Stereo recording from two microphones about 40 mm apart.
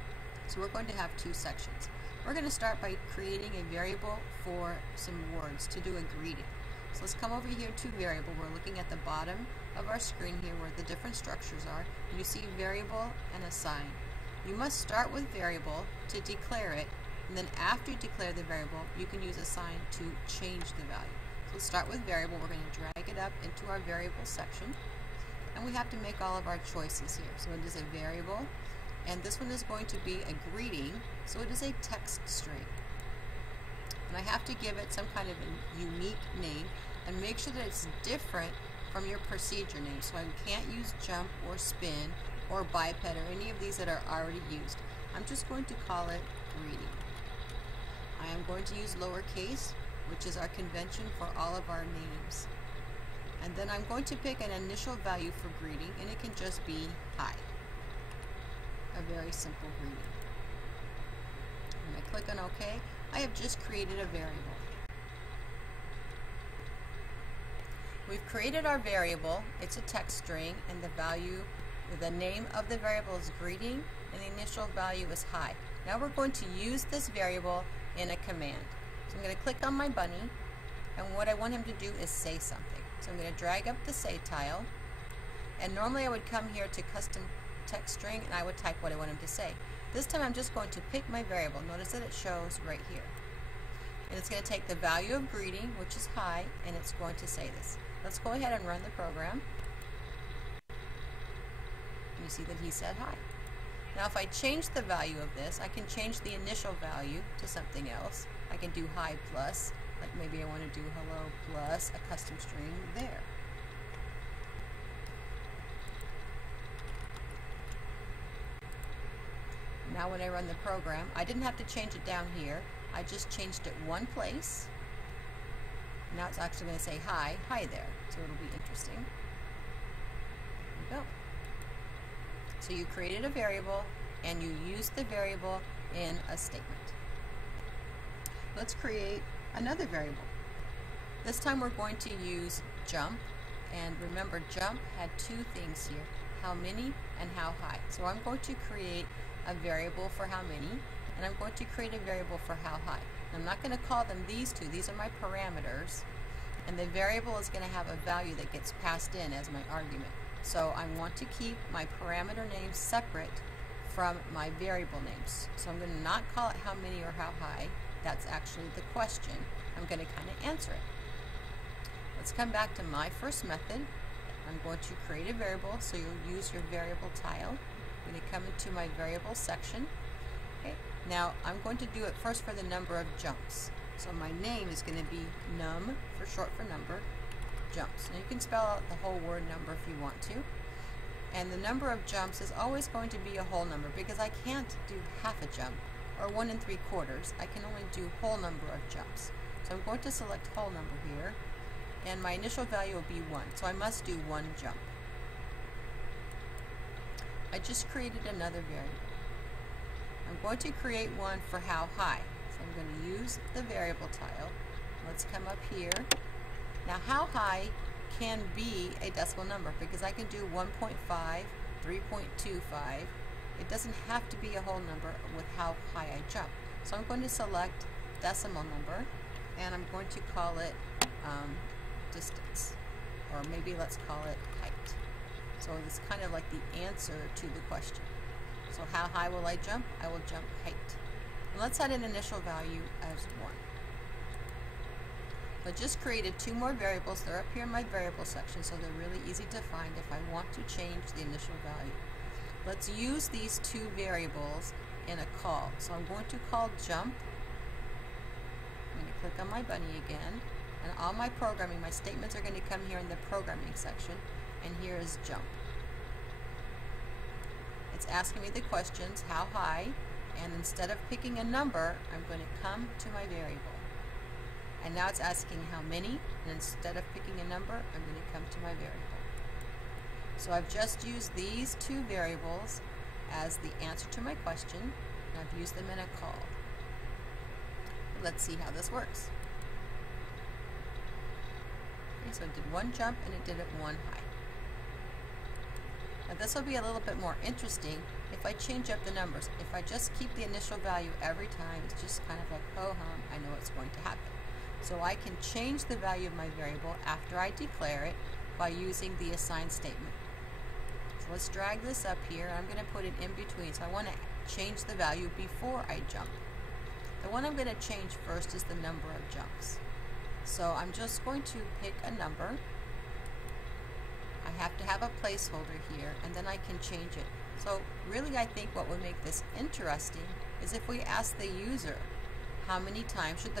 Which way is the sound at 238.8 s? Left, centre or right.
Centre.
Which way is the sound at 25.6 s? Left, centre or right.
Centre.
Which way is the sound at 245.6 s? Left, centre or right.
Centre.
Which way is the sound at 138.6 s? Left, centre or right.
Centre.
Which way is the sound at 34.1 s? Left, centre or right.
Centre.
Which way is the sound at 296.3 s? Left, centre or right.
Centre.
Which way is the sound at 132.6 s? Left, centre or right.
Centre.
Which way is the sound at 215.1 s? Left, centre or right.
Centre.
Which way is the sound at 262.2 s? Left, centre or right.
Centre.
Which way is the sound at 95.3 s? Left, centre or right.
Centre.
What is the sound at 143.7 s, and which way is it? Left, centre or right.
Speech, centre.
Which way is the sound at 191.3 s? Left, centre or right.
Centre.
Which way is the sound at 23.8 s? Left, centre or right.
Centre.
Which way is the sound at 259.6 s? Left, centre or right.
Centre.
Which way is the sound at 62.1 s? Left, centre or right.
Centre.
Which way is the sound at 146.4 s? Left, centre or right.
Centre.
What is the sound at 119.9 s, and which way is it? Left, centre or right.
Speech, centre.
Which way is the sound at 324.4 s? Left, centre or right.
Centre.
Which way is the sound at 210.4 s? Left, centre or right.
Centre.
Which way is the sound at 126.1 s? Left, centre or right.
Centre.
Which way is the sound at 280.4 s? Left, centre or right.
Centre.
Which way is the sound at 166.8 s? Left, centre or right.
Centre.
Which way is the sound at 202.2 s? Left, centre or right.
Centre.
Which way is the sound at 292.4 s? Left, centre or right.
Centre.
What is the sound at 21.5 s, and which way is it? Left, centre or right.
Speech, centre.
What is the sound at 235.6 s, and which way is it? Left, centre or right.
A woman's voice, centre.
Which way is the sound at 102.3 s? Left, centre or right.
Centre.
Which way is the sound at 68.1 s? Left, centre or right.
Centre.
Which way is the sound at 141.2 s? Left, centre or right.
Centre.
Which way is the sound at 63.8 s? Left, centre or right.
Centre.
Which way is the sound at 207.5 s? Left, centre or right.
Centre.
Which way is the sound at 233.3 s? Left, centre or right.
Centre.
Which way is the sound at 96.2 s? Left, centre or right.
Centre.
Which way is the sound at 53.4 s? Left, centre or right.
Centre.